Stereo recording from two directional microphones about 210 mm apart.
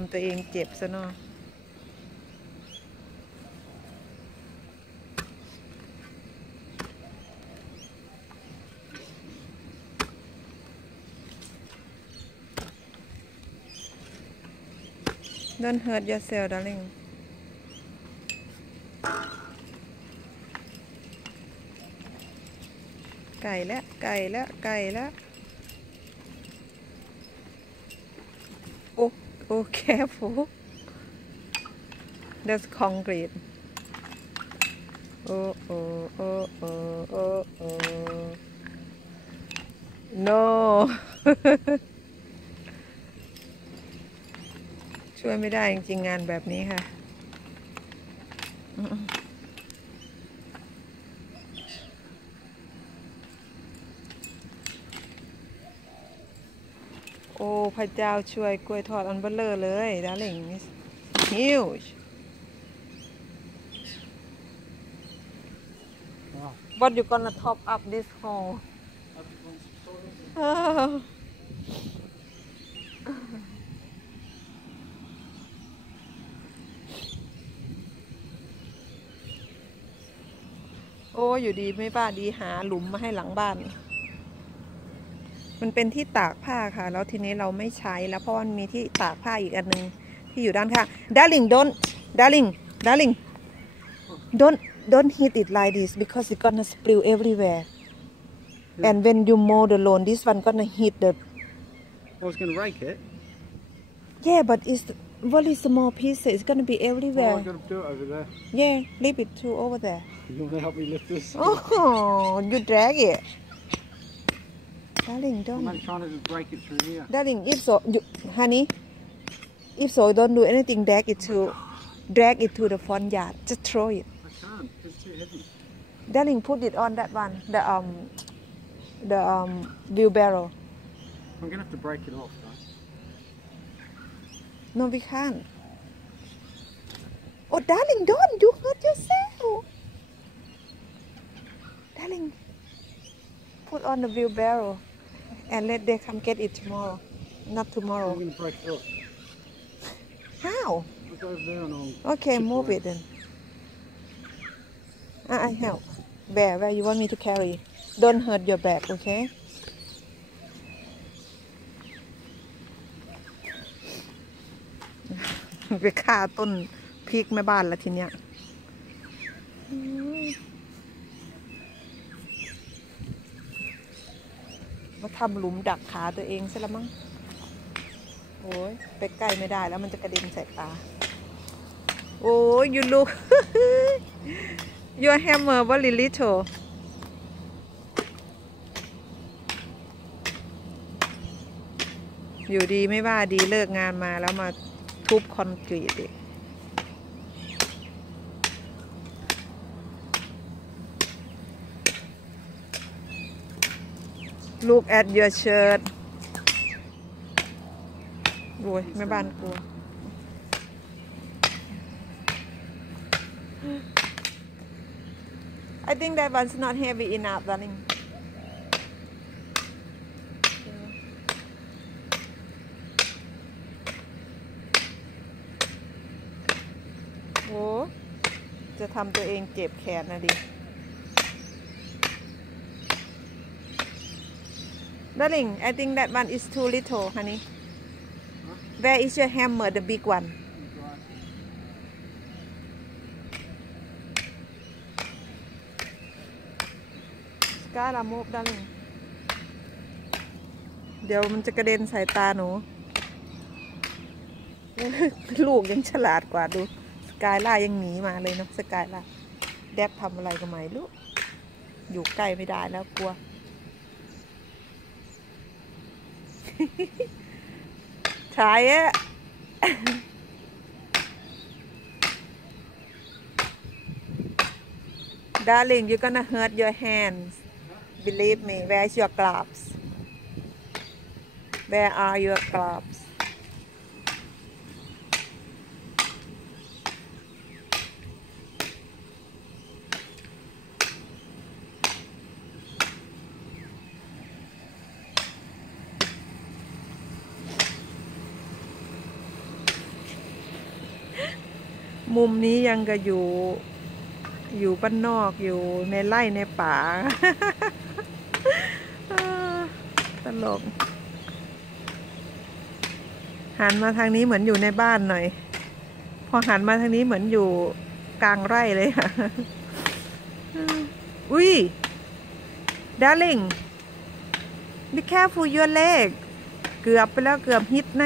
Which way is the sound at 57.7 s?
5° left (ahead or behind).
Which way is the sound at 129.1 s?
15° left (ahead or behind).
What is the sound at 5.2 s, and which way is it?
Chop, 5° left (ahead or behind).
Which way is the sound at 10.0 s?
5° left (ahead or behind).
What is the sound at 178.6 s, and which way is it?
Speech, 15° left (ahead or behind).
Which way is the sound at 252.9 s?
45° left (ahead or behind).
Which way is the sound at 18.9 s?
10° left (ahead or behind).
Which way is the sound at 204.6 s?
15° left (ahead or behind).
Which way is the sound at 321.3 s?
10° right (ahead or behind).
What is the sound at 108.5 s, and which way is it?
A woman's voice, 25° left (ahead or behind).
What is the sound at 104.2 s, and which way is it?
A woman's voice, 15° left (ahead or behind).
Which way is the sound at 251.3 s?
10° right (ahead or behind).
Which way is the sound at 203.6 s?
35° left (ahead or behind).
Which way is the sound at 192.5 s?
5° left (ahead or behind).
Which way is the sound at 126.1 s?
15° left (ahead or behind).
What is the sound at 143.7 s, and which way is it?
Speech, 15° left (ahead or behind).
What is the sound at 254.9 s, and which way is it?
Speech, 20° right (ahead or behind).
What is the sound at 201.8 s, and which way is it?
Finger snapping, 45° left (ahead or behind).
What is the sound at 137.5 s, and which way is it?
Speech, 20° left (ahead or behind).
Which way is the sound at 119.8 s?
20° left (ahead or behind).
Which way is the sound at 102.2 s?
5° right (ahead or behind).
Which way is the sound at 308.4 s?
5° right (ahead or behind).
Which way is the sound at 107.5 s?
10° right (ahead or behind).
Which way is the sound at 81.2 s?
5° left (ahead or behind).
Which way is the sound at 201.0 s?
40° left (ahead or behind).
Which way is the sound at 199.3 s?
Centre (ahead or behind).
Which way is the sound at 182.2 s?
10° left (ahead or behind).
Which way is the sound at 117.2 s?
20° left (ahead or behind).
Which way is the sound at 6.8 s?
5° left (ahead or behind).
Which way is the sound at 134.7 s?
20° left (ahead or behind).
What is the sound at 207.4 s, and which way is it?
Finger snapping, centre (ahead or behind).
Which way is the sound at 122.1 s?
10° left (ahead or behind).